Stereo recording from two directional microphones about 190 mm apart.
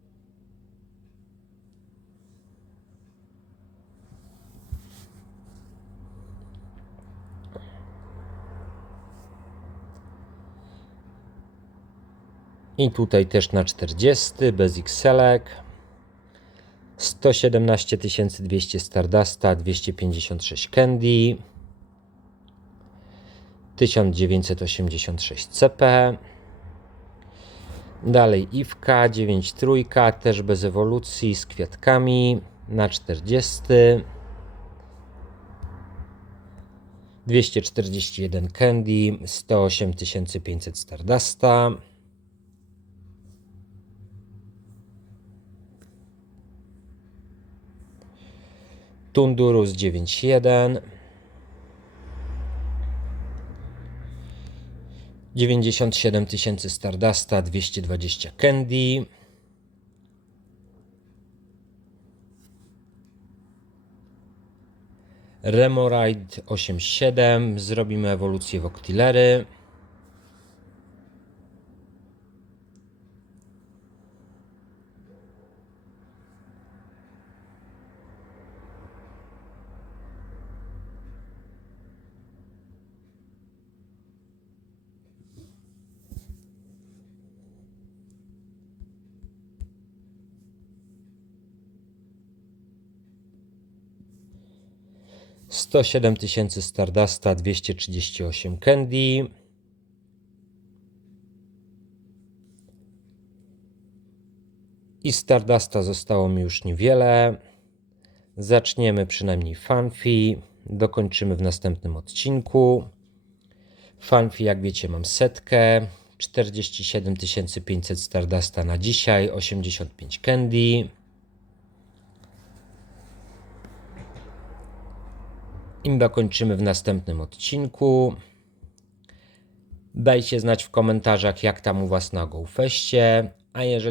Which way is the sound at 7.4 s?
20° right (ahead or behind).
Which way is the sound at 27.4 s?
30° right (ahead or behind).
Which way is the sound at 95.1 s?
25° right (ahead or behind).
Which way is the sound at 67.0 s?
30° right (ahead or behind).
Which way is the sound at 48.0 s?
30° right (ahead or behind).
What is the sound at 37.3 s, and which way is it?
Speech, 25° right (ahead or behind).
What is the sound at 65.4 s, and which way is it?
Speech, 30° right (ahead or behind).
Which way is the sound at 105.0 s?
30° right (ahead or behind).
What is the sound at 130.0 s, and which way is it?
Speech, 30° right (ahead or behind).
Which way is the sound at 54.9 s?
30° right (ahead or behind).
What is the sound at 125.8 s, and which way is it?
Speech, 30° right (ahead or behind).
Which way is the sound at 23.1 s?
25° right (ahead or behind).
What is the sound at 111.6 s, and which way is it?
Speech, 25° right (ahead or behind).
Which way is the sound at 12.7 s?
25° right (ahead or behind).